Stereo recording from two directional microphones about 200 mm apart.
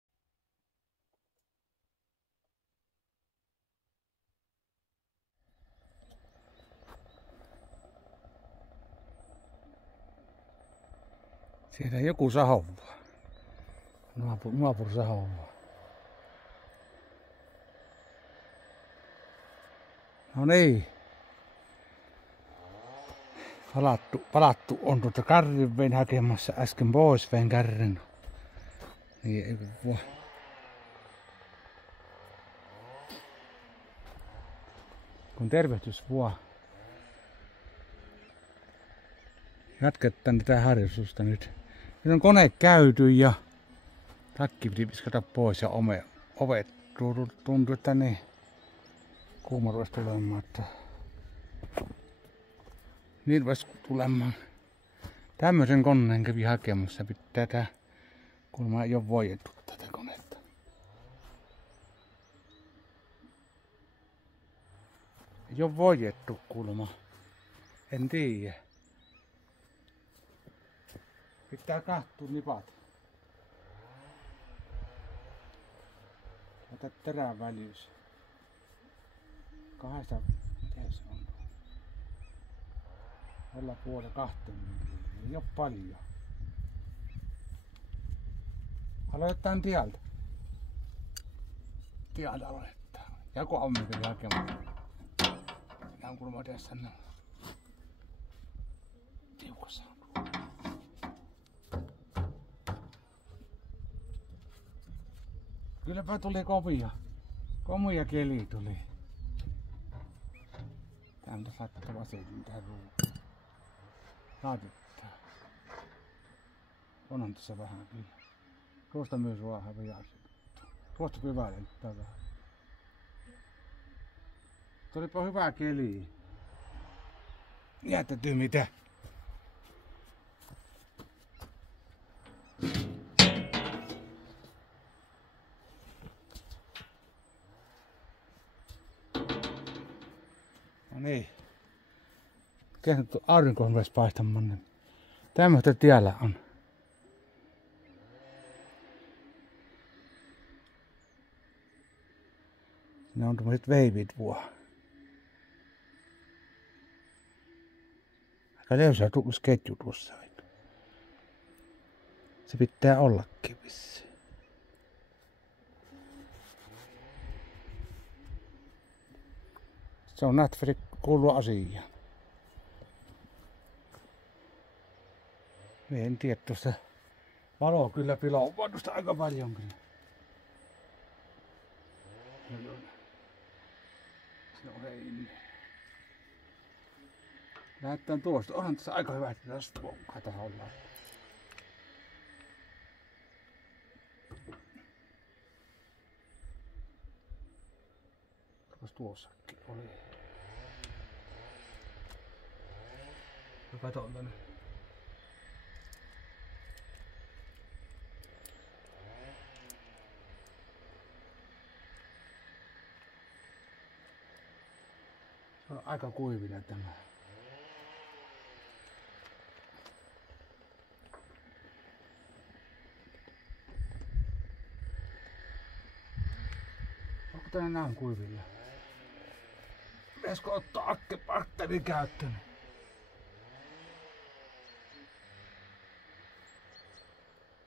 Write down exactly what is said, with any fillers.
Siellä joku sahovaa. Naapuri, naapuri sahovaa. No niin. Palattu, palattu on tuota kärrin vein hakemassa äsken pois vein kärrin. Niin ei voi. Kun tervehdys vuo. Jatketaan tätä harjoitusta nyt. Nyt on kone käyty ja takki piti viskata pois ja ome, ovet tuntuu, että niin kuuma ruvesi tulemaan. Että niin ruvesi tulemaan. Tämmöisen koneen kävi hakemassa. Pitää tää, kun mä ei oo voitettu tätä konetta. Ei oo voitettu kulma. En tiedä. Pitää katsoa nipat. Ota terän välyys. Kahdesta, miten se on? Tällä puolella kahteen milliä. Ei oo paljon. Aloitetaan tieltä. Tieltä aloitetaan. Joku ammikeli hakemaan. Siinä on kulma tässä. Tiukassa on. Kylläpä tuli kovia. Komia keli tuli. Täältä saattaa vasetin tähän ruuhun. Laatittaa. Onhan tässä vähän kyllä. Tuosta myös ruohaa vihaisesti. Tuosta kyllä välittää vähän. Tulipa hyvä keli. Jättätyy mitä? Niin. Kehnyt aurinko on myös paihtamaan. Tämmöistä tiellä on. Ne on tommoset veivit vuo. Aika löysää ketju tuossa. Se pitää ollakin vissiin. Se on nähtävästi kuuluu asiaan. Me en tiedä tuosta. Valo kyllä pilaa tuosta aika paljon kyllä. Se on heinä. Lähdetään tuosta. Onhan tässä aika hyvä, että tästä vonkaa tähän ollaan. Tuossakin oli. No katon tänne. Se on aika kuivina tämä. Onko tänne näin kuivilla? Pitäisikö ottaa akkepartteri käyttöön?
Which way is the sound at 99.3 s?
25° left (ahead or behind).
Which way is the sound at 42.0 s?
40° left (ahead or behind).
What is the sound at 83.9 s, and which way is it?
Speech, 30° left (ahead or behind).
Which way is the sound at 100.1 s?
Centre (ahead or behind).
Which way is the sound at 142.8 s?
30° left (ahead or behind).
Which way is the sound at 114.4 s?
25° left (ahead or behind).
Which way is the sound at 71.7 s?
30° left (ahead or behind).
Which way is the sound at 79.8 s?
30° left (ahead or behind).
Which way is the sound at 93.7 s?
Centre (ahead or behind).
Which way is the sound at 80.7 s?
30° left (ahead or behind).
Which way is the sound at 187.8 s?
20° left (ahead or behind).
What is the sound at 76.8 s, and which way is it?
Speech, 30° left (ahead or behind).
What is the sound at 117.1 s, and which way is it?
Speech, 30° left (ahead or behind).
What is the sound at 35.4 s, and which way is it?
Speech, 10° left (ahead or behind).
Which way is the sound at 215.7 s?
10° left (ahead or behind).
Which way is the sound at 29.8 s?
60° left (ahead or behind).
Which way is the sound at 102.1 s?
Centre (ahead or behind).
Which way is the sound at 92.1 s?
30° left (ahead or behind).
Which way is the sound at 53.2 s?
5° left (ahead or behind).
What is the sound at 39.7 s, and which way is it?
Speech, 60° left (ahead or behind).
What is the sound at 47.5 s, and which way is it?
Speech, 10° left (ahead or behind).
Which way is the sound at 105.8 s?
25° left (ahead or behind).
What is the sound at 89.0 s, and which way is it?
Speech, 35° left (ahead or behind).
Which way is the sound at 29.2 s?
45° left (ahead or behind).